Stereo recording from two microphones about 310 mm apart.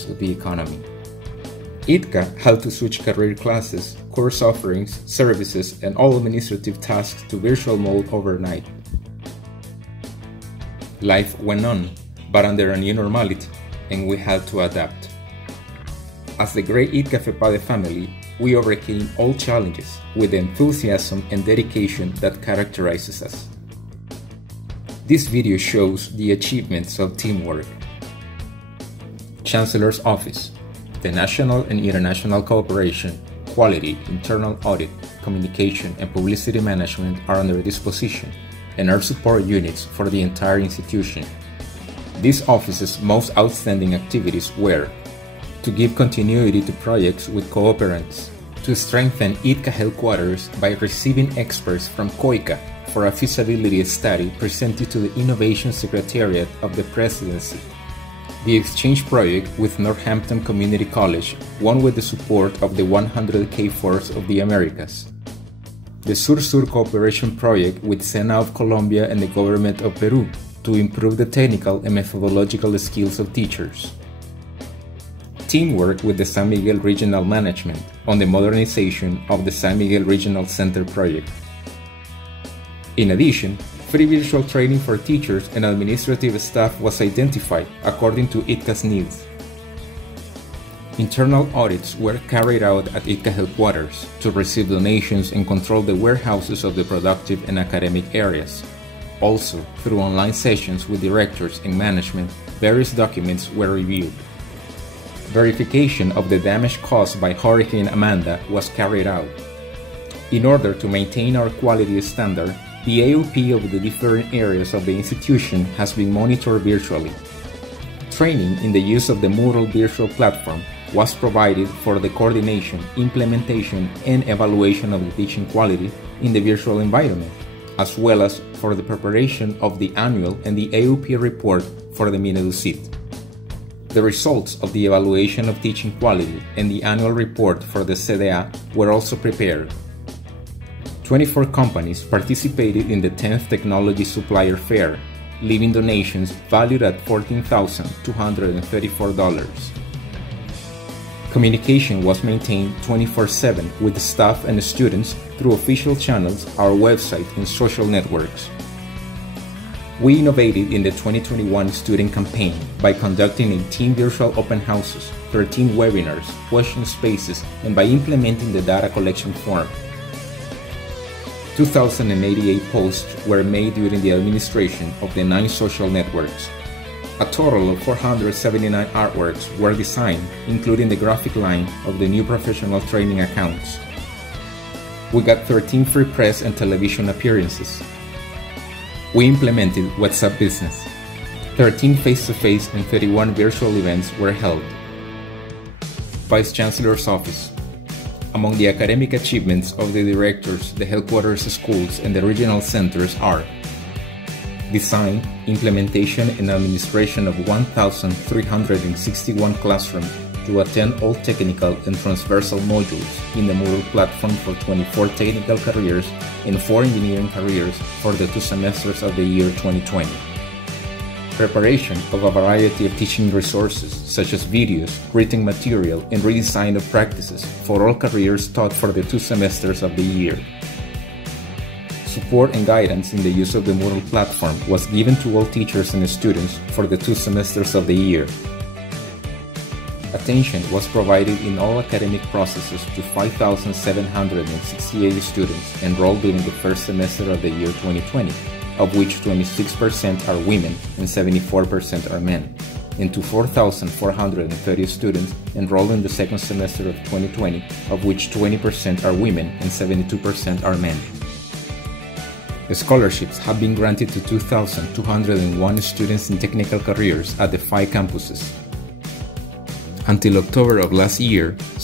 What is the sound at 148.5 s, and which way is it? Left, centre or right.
Speech, centre.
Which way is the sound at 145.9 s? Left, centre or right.
Left.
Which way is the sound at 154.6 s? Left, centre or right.
Left.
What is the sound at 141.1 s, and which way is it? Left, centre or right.
Speech, left.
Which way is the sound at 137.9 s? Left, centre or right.
Left.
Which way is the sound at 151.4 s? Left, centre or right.
Left.